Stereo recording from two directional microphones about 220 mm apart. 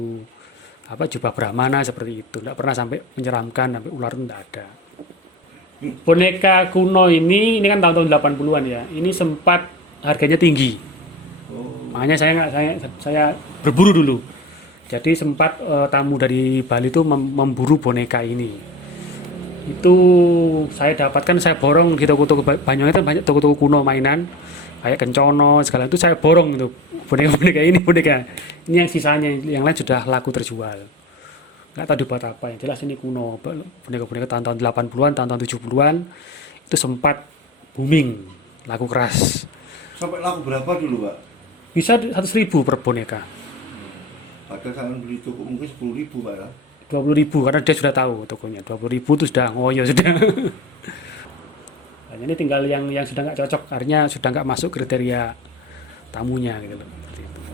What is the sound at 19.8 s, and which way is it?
Speech, 45° left (ahead or behind).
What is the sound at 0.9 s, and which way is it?
Speech, 50° left (ahead or behind).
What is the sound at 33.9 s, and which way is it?
Speech, 50° left (ahead or behind).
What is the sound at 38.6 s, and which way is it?
Speech, 50° left (ahead or behind).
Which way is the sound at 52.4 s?
40° left (ahead or behind).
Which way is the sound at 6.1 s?
40° left (ahead or behind).